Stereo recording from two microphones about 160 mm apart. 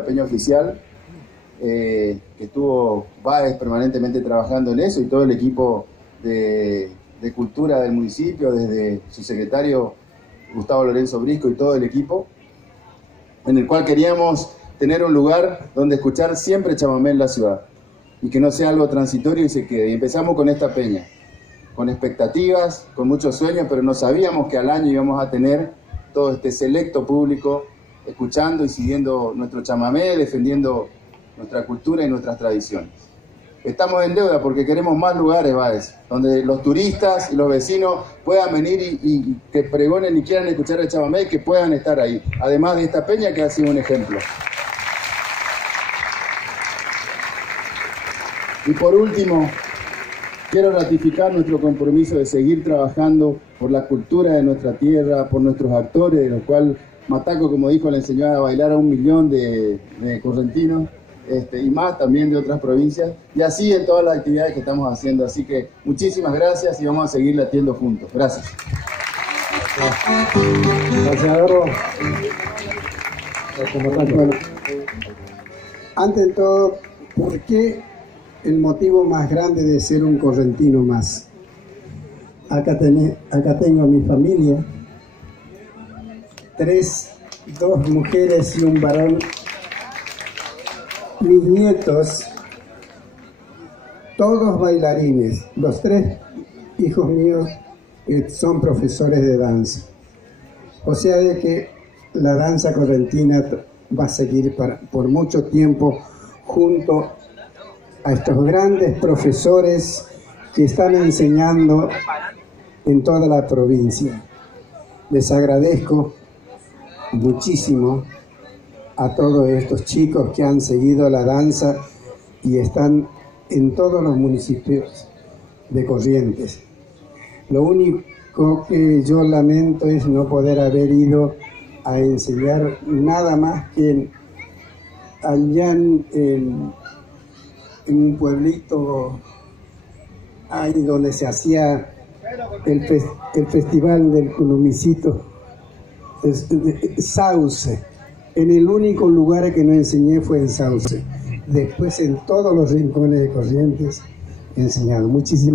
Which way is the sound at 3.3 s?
35° left (ahead or behind).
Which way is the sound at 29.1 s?
35° left (ahead or behind).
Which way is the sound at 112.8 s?
30° left (ahead or behind).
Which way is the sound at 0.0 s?
35° left (ahead or behind).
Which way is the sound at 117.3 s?
35° left (ahead or behind).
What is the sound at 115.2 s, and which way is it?
Speech, 35° left (ahead or behind).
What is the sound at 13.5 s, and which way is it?
Speech, 35° left (ahead or behind).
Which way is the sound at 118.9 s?
35° left (ahead or behind).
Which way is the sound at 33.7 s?
35° left (ahead or behind).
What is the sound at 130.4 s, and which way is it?
Speech, 40° left (ahead or behind).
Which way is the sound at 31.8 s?
35° left (ahead or behind).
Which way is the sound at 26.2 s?
35° left (ahead or behind).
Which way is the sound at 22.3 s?
40° left (ahead or behind).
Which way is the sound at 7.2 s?
35° left (ahead or behind).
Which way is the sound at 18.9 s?
40° left (ahead or behind).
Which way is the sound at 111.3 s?
35° left (ahead or behind).